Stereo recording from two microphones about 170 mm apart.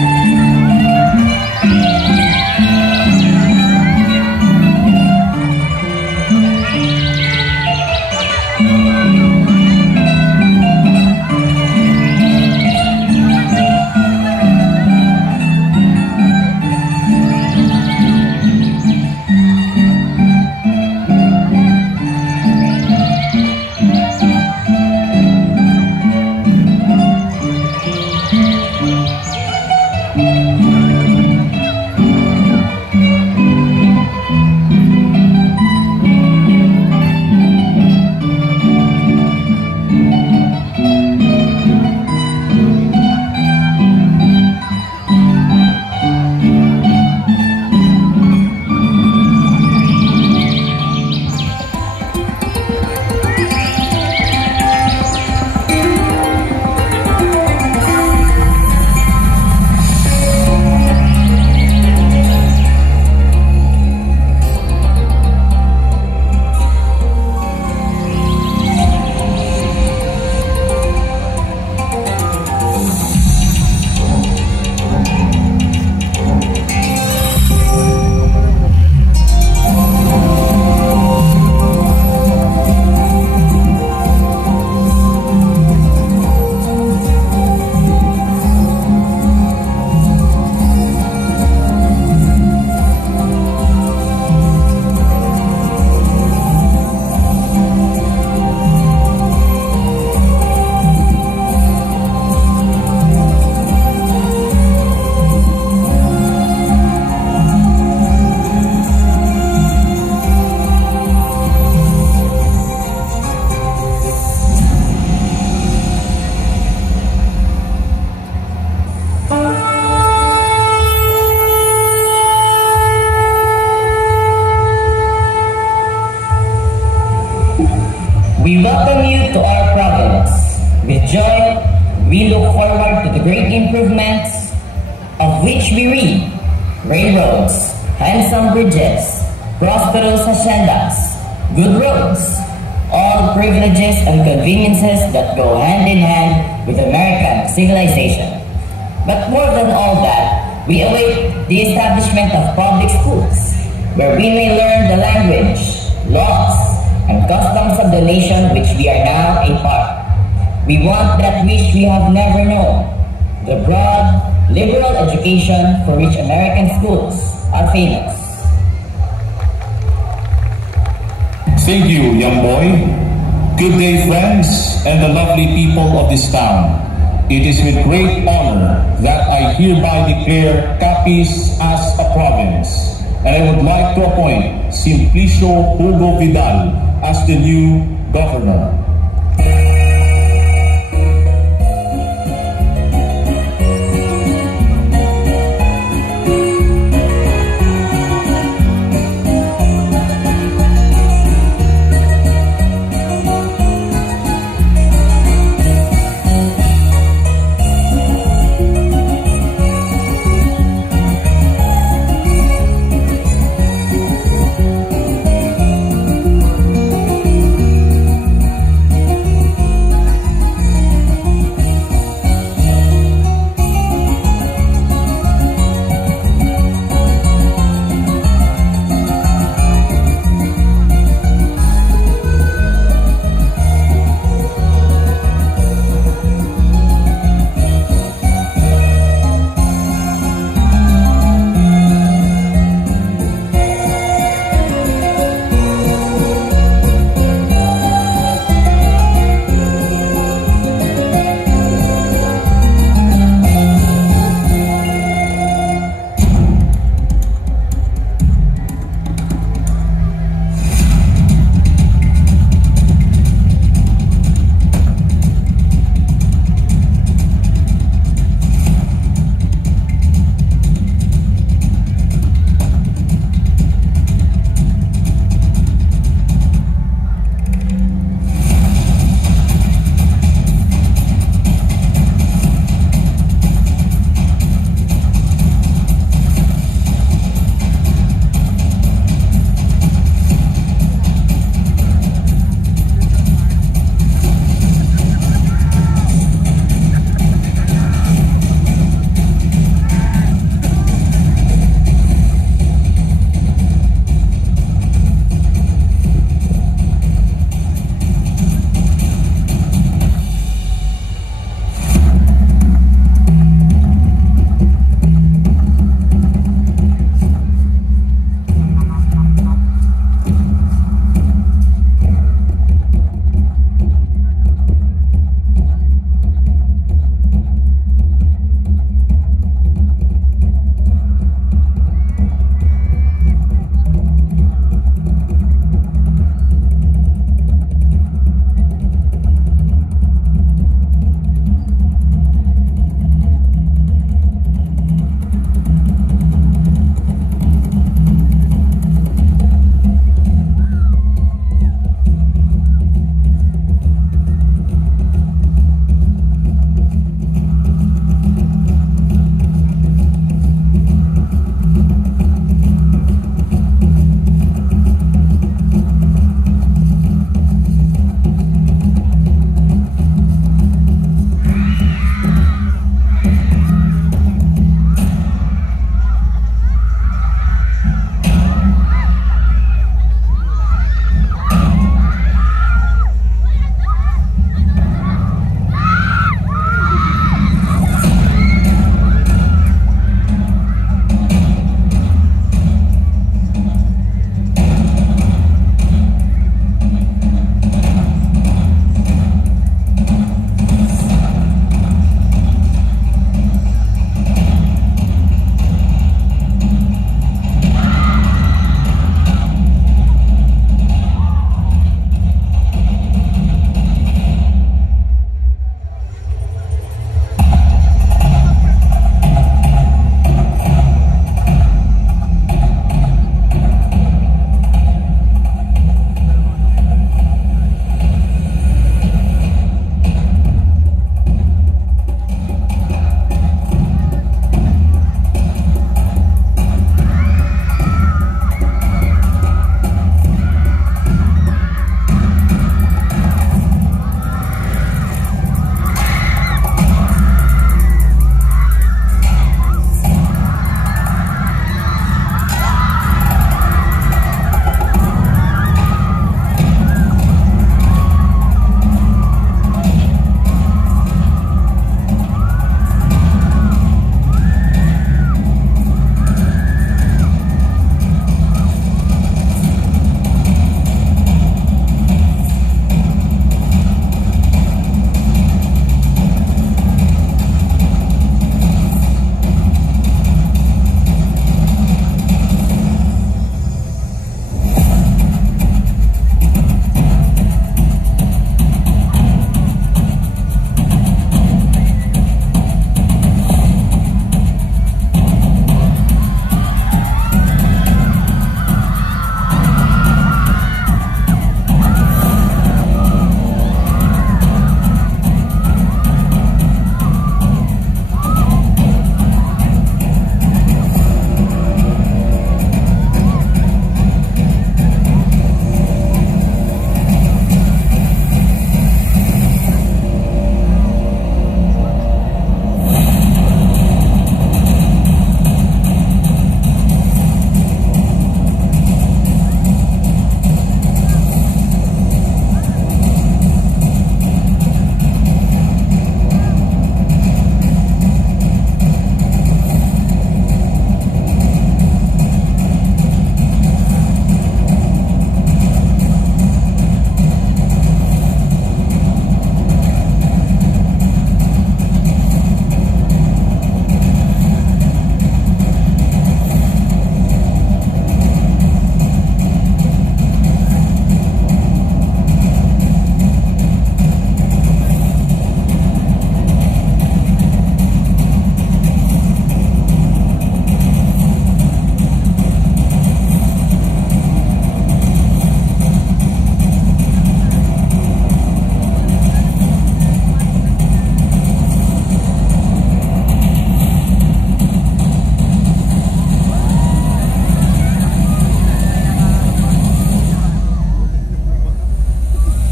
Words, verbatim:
We welcome you to our province. With joy, we look forward to the great improvements of which we read: railroads, handsome bridges, prosperous haciendas, good roads, all privileges and conveniences that go hand in hand with American civilization. But more than all that, we await the establishment of public schools, where we may learn the language, laws, and customs of the nation which we are now a part. We want that which we have never known, the broad, liberal education for which American schools are famous. Thank you, young boy. Good day, friends and the lovely people of this town. It is with great honor that I hereby declare Capiz as a province, and I would like to appoint Simplicio Hugo Vidal as the new governor.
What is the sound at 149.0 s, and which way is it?
A woman's voice, 55° right (ahead or behind).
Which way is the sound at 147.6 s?
55° right (ahead or behind).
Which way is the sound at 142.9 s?
55° right (ahead or behind).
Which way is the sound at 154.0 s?
55° right (ahead or behind).